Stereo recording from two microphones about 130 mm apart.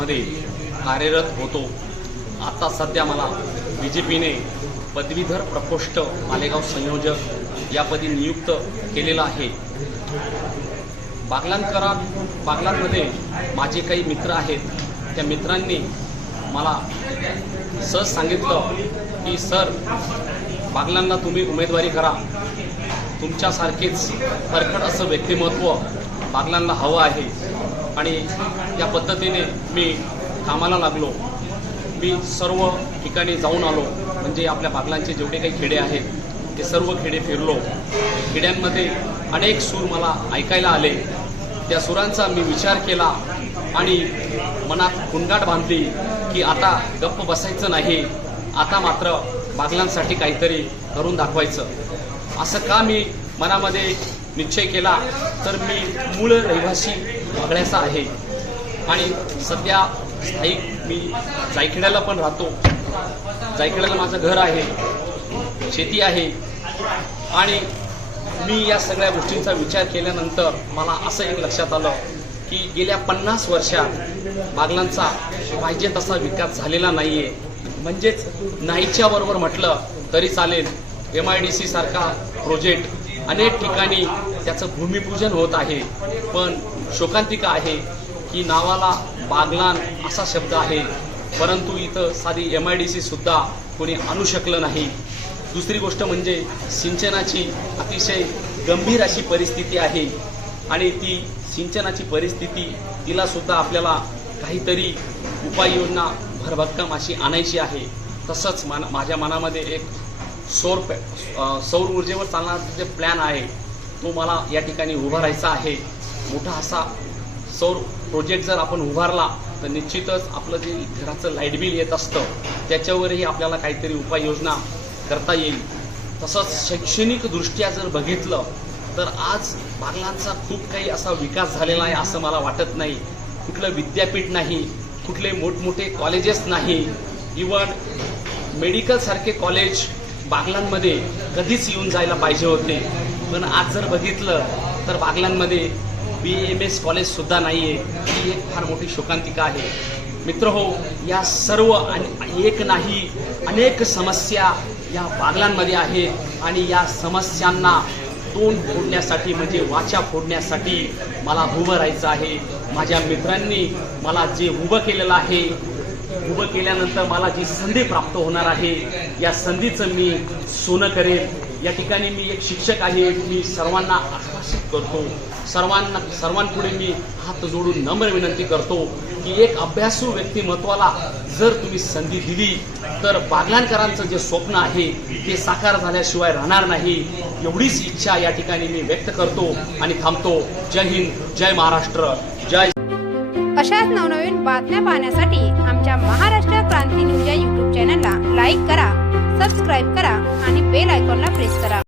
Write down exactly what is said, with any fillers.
मध्ये कार्यरत होतो। आता सध्या मला बी जे पीने पदवीधर प्रकोष्ठ मालेगाव संयोजक यापदी नियुक्त केलेला आहे। बागलाणकरा बागलाणमध्ये माझे काही मित्र आहेत, त्या मित्रांनी मला सहज सांगितलं की सर, बागलाणला तुम्ही उमेदवारी करा, तुमच्यासारखेच परखड असं व्यक्तिमत्व बागलाणला हवं आहे। आणि या पद्धतीने मी कामाला लागलो। मी सर्व ठिकाणी जाऊन आलो, म्हणजे आपल्या बागलाणचे जेवढे काही खेडे आहेत ते सर्व खेडे फिरलो। खेड्यांमध्ये अनेक सूर मला ऐकायला आले। त्या सुरांचा मी विचार केला आणि मनात गुणगाठ बांधली की आता गप्प बसायचं नाही, आता मात्र बागलाणसाठी काहीतरी करून दाखवायचं। असं का मी मनामध्ये निश्चय केला, तर मी मूळ रहिवासी वागळ्याचा आहे आणि सध्या स्थायिक मी जायखेड्याला पण राहतो। जायखेड्याला माझं घर आहे, शेती आहे आणि मी या सगळ्या गोष्टींचा विचार केल्यानंतर मला असं एक लक्षात आलं की गेल्या पन्नास वर्षात बागलाणचा पाहिजे तसा विकास झालेला नाही आहे। म्हणजेच नाहीच्या बरोबर म्हटलं तरी चालेल। एम आय डी सी सारखा प्रोजेक्ट अनेक ठिकाणी त्याचं भूमिपूजन होत आहे, पण शोकांतिका आहे की नावाला बागलाण असा शब्द आहे, परंतु इथं साधी एम आय डी सी सुद्धा कोणी आणू शकलं नाही। दुसरी गोष्ट म्हणजे सिंचनाची अतिशय गंभीर अशी परिस्थिती आहे आणि ती सिंचनाची परिस्थिती तिला सुद्धा आपल्याला काहीतरी उपाययोजना भरभक्कम अशी आणायची आहे। तसंच मान माझ्या मनामध्ये एक सौर सौर ऊर्जेवर चालणारा जे प्लॅन आहे तो मला या ठिकाणी उभारायचा आहे। मोठा असा सौर प्रोजेक्ट जर आपण उभारला तर निश्चितच आपलं जे घराचं लाईट बिल येत असतं त्याच्यावरही आपल्याला काहीतरी उपाययोजना करता येईल। तसंच शैक्षणिकदृष्ट्या जर बघितलं तर आज बागलाणचा खूप काही असा विकास झालेला आहे असं मला वाटत नाही। कुठलं विद्यापीठ नाही, कुठले मोठमोठे कॉलेजेस नाही, इवन मेडिकलसारखे कॉलेज बागलाणमध्ये कधीच येऊन जायला पाहिजे होते, पण आज जर बघितलं तर बागलाणमध्ये बी एम एस कॉलेजसुद्धा नाही आहे। ही एक फार मोठी शोकांतिका आहे। मित्र हो, या सर्व एक नाही अनेक समस्या या बागलाणमध्ये आहेत आणि या समस्यांना तोंड फोडण्यासाठी म्हणजे वाचा फोडण्यासाठी मला उभं राहायचं आहे। माझ्या मित्रांनी मला जे उभं केलेलं आहे, उभं केल्यानंतर मला जी संधी प्राप्त होणार आहे या संधीचं मी सोनं करेल। या ठिकाणी मी एक शिक्षक आहे, मी सर्वांना आश्वासित करतो, सर्वांना सर्वांपुढे मी हात जोडून नम्र विनंती करतो की एक अभ्यासू व्यक्तिमत्वाला जर तुम्ही संधी दिली तर बागलाणकरांचं जे स्वप्न आहे ते साकार झाल्याशिवाय राहणार नाही। एवढीच इच्छा या ठिकाणी मी व्यक्त करतो आणि थांबतो। जय हिंद, जय महाराष्ट्र, जय। अशाच नवनवीन बातम्या पाहण्यासाठी आमच्या महाराष्ट्र क्रांती न्यूज या यूट्यूब चॅनलला लाईक करा, सबस्क्राईब करा आणि बेल आयकॉनला प्रेस करा।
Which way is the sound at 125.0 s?
5° right (ahead or behind).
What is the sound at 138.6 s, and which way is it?
A man's voice, 5° right (ahead or behind).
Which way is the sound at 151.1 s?
5° right (ahead or behind).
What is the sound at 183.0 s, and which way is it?
A man's voice, 30° left (ahead or behind).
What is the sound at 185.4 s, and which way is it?
A man's voice, 30° left (ahead or behind).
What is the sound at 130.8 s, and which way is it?
Speech, 5° right (ahead or behind).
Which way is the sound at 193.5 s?
Centre (ahead or behind).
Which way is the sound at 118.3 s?
5° right (ahead or behind).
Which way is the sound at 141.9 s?
5° right (ahead or behind).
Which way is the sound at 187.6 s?
Centre (ahead or behind).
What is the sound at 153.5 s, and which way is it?
A man's voice, centre (ahead or behind).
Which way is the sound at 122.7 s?
5° right (ahead or behind).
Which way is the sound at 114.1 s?
5° right (ahead or behind).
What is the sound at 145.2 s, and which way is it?
A man's voice, 5° right (ahead or behind).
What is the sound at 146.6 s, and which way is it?
A man's voice, centre (ahead or behind).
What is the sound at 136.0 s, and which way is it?
A man's voice, 5° right (ahead or behind).